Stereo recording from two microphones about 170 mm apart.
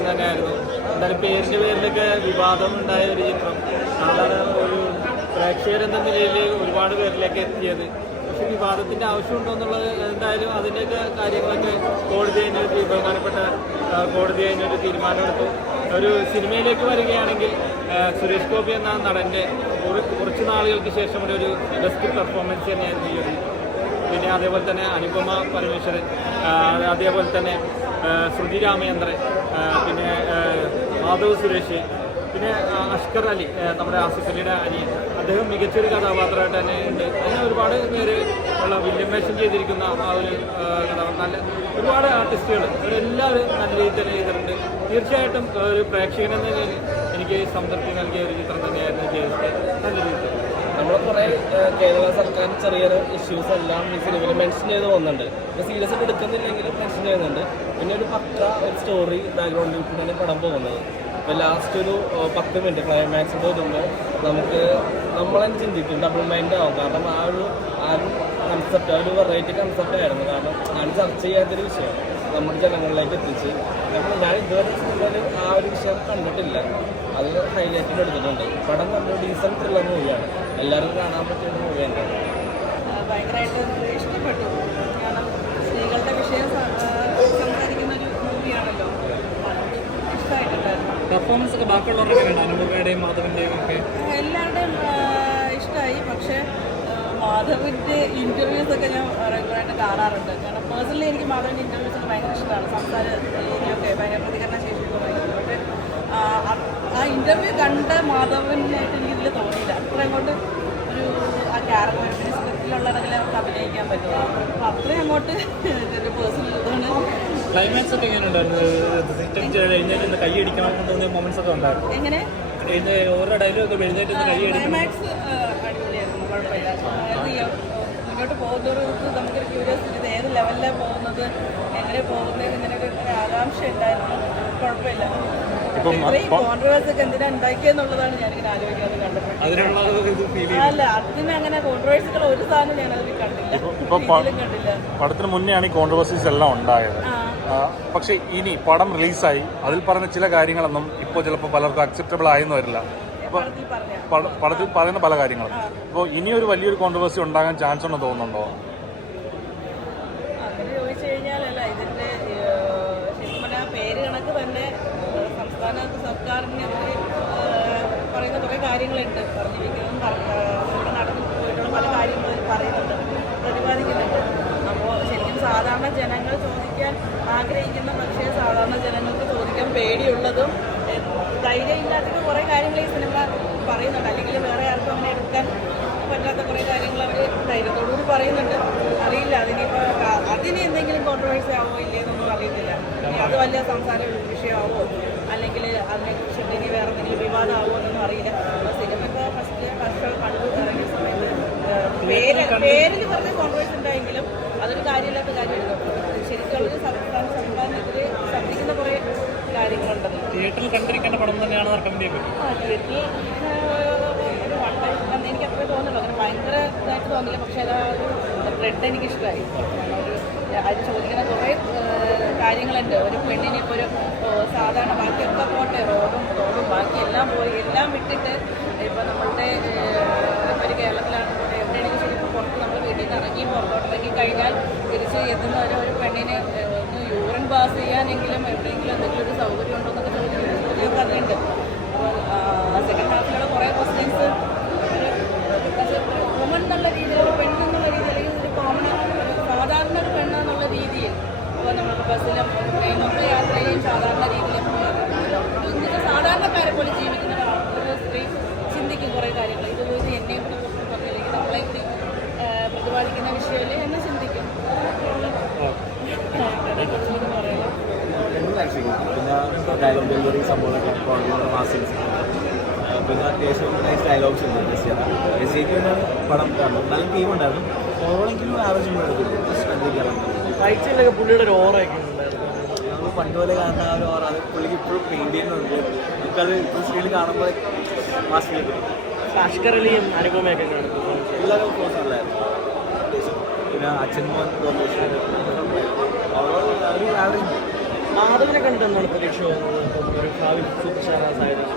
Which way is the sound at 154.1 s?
20° right (ahead or behind).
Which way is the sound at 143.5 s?
30° right (ahead or behind).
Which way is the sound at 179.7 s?
Centre (ahead or behind).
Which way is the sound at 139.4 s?
70° right (ahead or behind).